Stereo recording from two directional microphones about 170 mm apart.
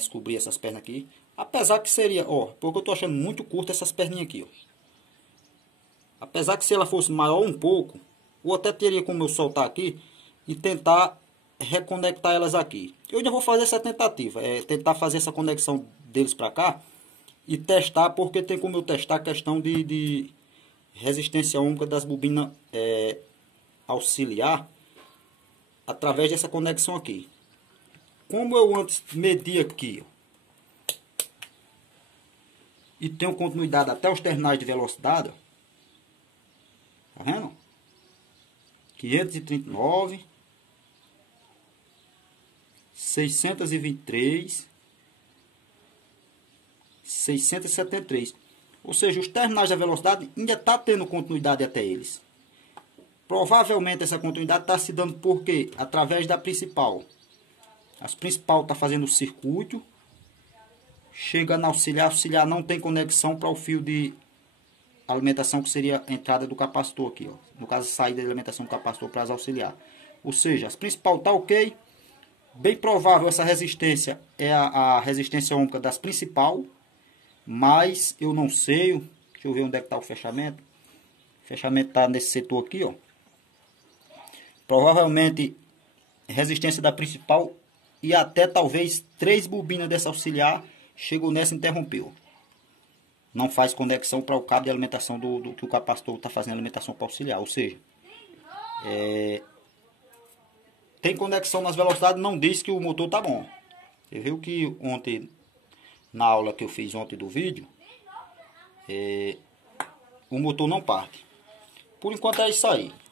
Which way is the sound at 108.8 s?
50° left (ahead or behind).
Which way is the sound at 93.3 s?
55° left (ahead or behind).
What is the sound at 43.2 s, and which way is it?
Speech, 55° left (ahead or behind).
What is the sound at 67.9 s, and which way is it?
Speech, 55° left (ahead or behind).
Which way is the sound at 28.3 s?
45° left (ahead or behind).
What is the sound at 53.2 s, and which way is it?
Speech, 55° left (ahead or behind).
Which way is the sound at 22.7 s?
35° left (ahead or behind).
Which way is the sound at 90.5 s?
55° left (ahead or behind).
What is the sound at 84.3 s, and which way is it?
A man's voice, 55° left (ahead or behind).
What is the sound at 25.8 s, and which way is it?
Speech, 35° left (ahead or behind).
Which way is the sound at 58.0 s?
55° left (ahead or behind).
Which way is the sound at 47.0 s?
60° left (ahead or behind).